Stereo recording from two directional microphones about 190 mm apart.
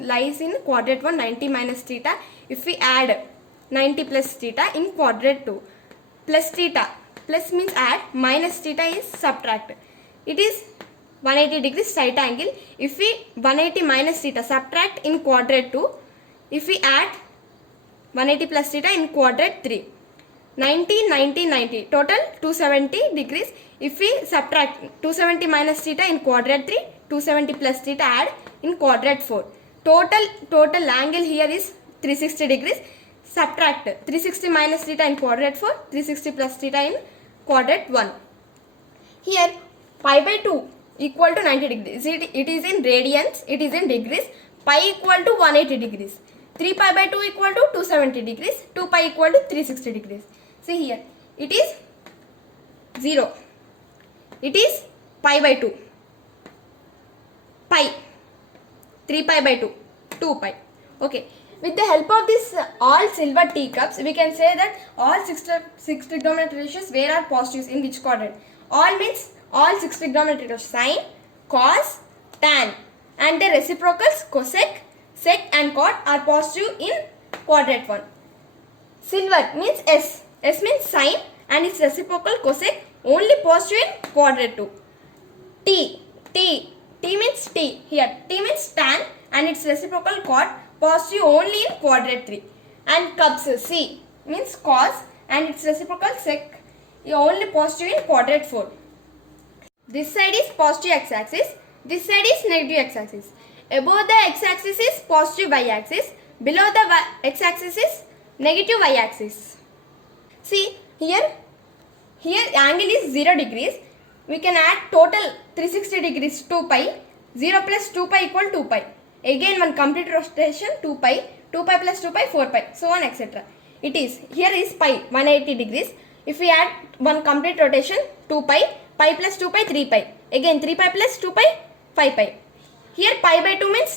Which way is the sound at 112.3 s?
35° left (ahead or behind).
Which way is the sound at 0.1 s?
55° left (ahead or behind).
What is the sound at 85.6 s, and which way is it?
A woman's voice, 25° left (ahead or behind).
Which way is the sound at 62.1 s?
10° left (ahead or behind).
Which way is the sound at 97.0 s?
45° left (ahead or behind).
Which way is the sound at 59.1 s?
50° left (ahead or behind).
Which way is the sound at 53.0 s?
45° left (ahead or behind).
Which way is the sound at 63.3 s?
35° left (ahead or behind).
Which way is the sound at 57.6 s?
50° left (ahead or behind).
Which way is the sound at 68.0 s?
50° left (ahead or behind).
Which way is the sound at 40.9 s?
50° left (ahead or behind).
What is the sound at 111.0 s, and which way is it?
A child's voice, 20° left (ahead or behind).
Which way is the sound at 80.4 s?
40° left (ahead or behind).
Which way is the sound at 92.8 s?
35° left (ahead or behind).